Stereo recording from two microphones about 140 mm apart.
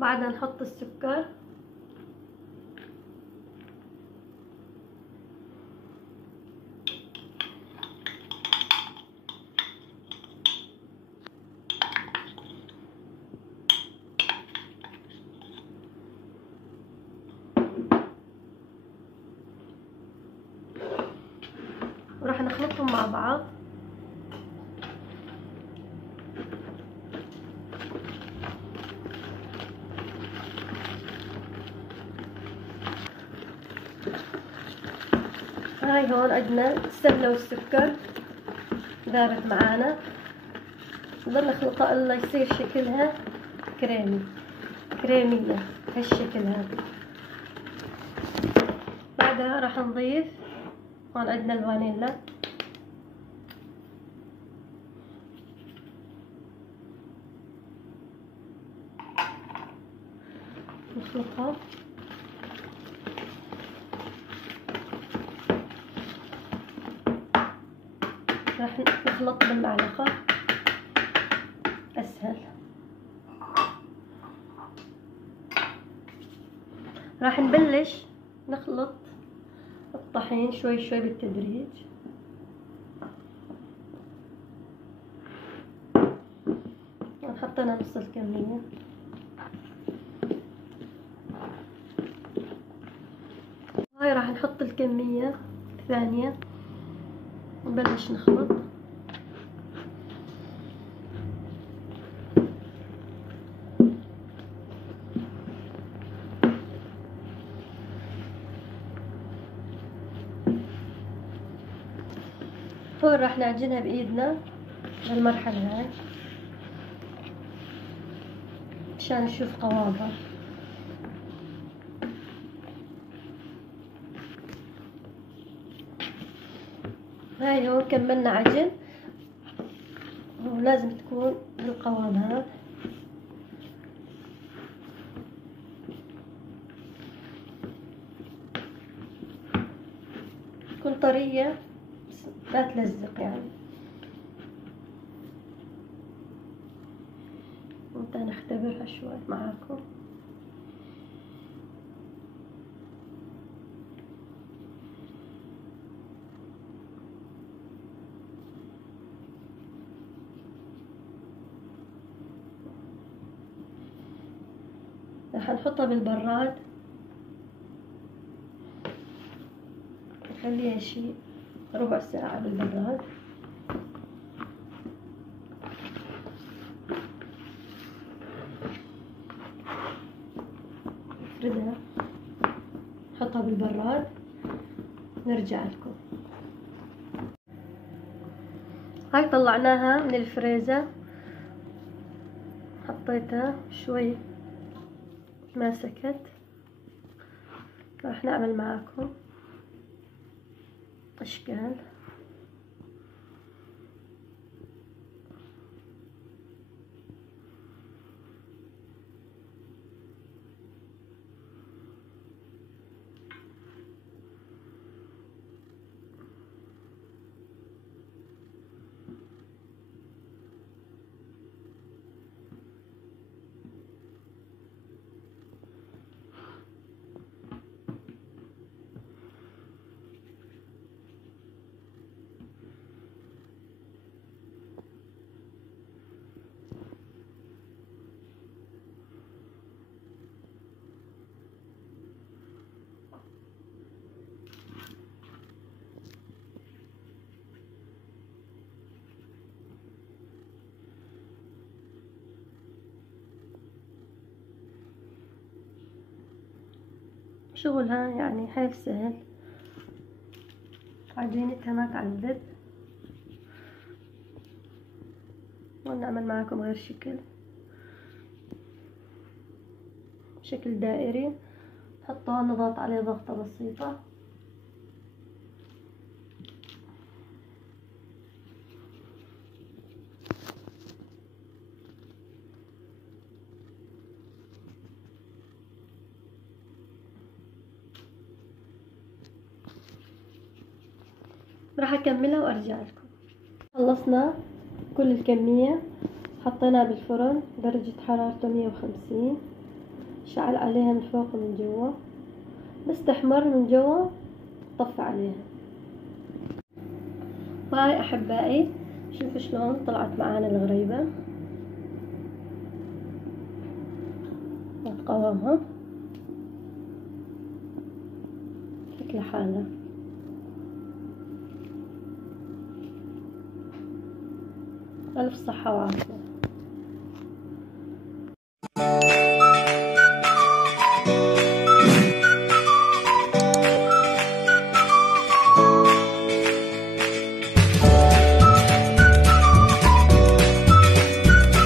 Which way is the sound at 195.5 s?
10° left (ahead or behind).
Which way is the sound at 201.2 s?
15° left (ahead or behind).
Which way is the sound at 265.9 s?
5° right (ahead or behind).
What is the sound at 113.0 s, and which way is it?
A woman's voice, 75° right (ahead or behind).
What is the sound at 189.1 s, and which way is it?
A woman's voice, 10° left (ahead or behind).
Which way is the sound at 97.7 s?
35° right (ahead or behind).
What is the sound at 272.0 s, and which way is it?
Speech, 20° right (ahead or behind).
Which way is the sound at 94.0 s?
20° right (ahead or behind).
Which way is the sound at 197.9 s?
15° left (ahead or behind).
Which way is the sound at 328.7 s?
Centre (ahead or behind).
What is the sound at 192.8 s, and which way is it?
Speech, 10° left (ahead or behind).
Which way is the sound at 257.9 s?
15° right (ahead or behind).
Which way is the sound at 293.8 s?
Centre (ahead or behind).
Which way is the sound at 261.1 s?
Centre (ahead or behind).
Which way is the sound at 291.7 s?
45° right (ahead or behind).